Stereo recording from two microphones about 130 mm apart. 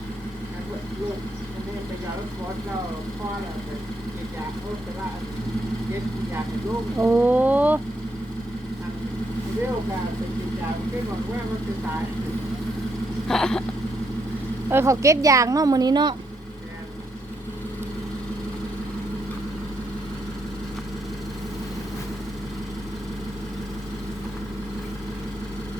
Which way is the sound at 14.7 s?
20° right (ahead or behind).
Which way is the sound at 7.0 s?
15° right (ahead or behind).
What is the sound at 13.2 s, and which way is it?
Vehicle, 5° left (ahead or behind).